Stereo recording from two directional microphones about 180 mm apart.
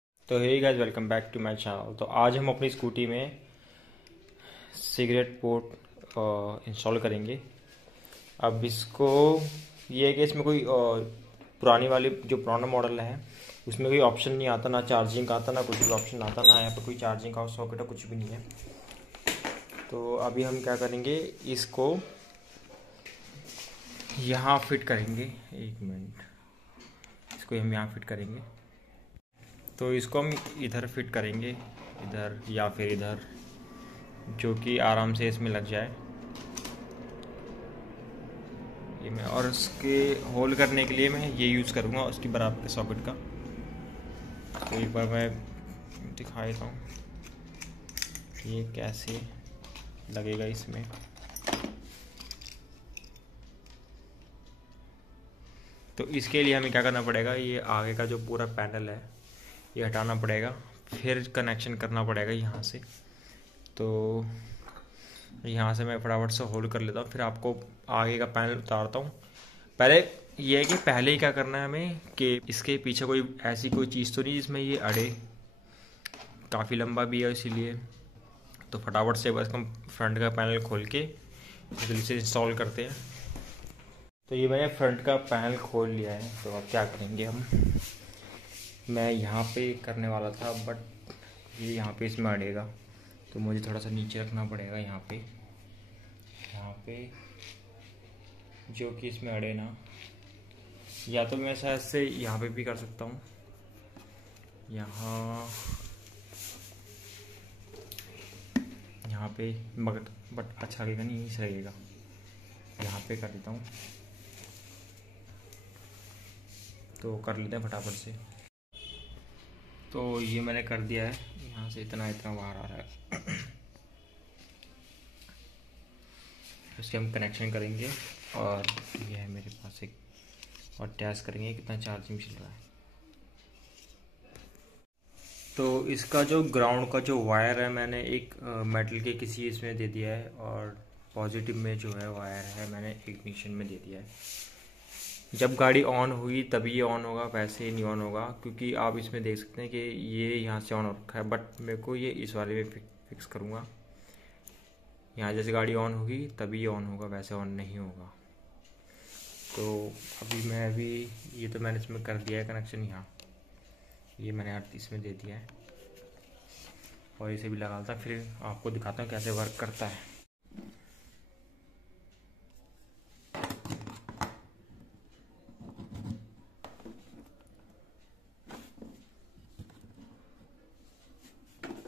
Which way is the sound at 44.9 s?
Centre (ahead or behind).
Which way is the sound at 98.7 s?
50° right (ahead or behind).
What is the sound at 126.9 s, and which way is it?
Speech, 30° right (ahead or behind).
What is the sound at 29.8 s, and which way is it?
Speech, centre (ahead or behind).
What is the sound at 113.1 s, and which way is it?
Speech, 10° right (ahead or behind).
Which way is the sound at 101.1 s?
35° right (ahead or behind).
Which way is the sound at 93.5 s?
25° right (ahead or behind).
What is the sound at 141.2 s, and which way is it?
Speech, 20° right (ahead or behind).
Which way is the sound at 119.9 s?
20° right (ahead or behind).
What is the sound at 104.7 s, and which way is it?
A man's voice, centre (ahead or behind).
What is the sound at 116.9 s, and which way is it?
Speech, 20° right (ahead or behind).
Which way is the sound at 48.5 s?
Centre (ahead or behind).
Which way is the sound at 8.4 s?
5° right (ahead or behind).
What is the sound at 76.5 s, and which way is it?
Speech, 10° right (ahead or behind).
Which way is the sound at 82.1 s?
Centre (ahead or behind).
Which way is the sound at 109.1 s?
15° right (ahead or behind).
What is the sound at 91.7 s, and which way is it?
Speech, 5° right (ahead or behind).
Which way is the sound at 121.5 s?
5° right (ahead or behind).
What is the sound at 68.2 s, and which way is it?
Speech, 20° right (ahead or behind).